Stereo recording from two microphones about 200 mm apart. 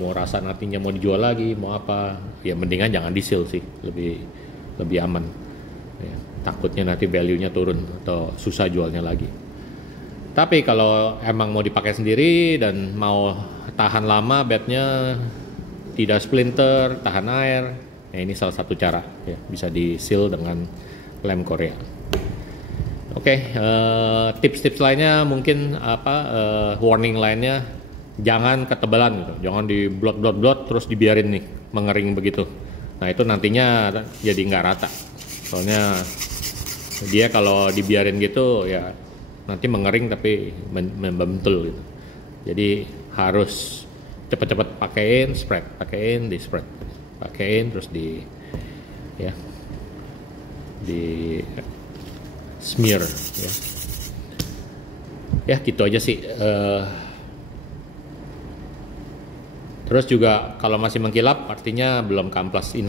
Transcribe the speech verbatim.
Mau rasa nantinya mau dijual lagi, mau apa, ya mendingan jangan di-sell sih, lebih lebih aman. Ya, takutnya nanti value-nya turun atau susah jualnya lagi. Tapi kalau emang mau dipakai sendiri dan mau tahan lama bednya, tidak splinter, tahan air, nah ini salah satu cara ya, bisa di-seal dengan lem Korea. Oke, okay, uh, tips-tips lainnya mungkin apa uh, warning lainnya, jangan ketebalan gitu, jangan di blot-blot-blot terus dibiarin nih mengering begitu. Nah itu nantinya jadi nggak rata, soalnya dia kalau dibiarin gitu ya nanti mengering tapi membentul gitu. Jadi harus cepet-cepet pakein, spread, pakein, di spread, pakein terus di ya di smear ya. Ya gitu aja sih. Uh, terus juga kalau masih mengkilap artinya belum kamplas enough.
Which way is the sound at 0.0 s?
40° left (ahead or behind).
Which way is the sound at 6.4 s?
35° left (ahead or behind).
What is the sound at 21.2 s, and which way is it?
Speech, 35° left (ahead or behind).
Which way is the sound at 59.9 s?
35° left (ahead or behind).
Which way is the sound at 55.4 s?
35° left (ahead or behind).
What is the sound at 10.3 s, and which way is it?
Speech, 40° left (ahead or behind).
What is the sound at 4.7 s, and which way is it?
Speech, 35° left (ahead or behind).